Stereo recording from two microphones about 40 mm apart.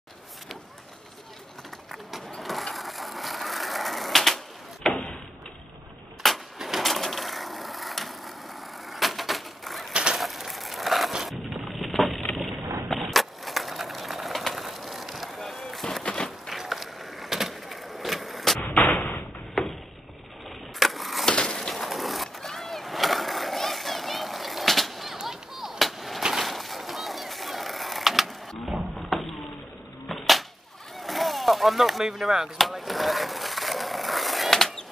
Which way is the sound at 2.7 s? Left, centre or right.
Centre.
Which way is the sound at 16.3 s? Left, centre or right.
Centre.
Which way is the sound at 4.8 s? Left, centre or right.
Centre.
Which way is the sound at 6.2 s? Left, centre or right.
Centre.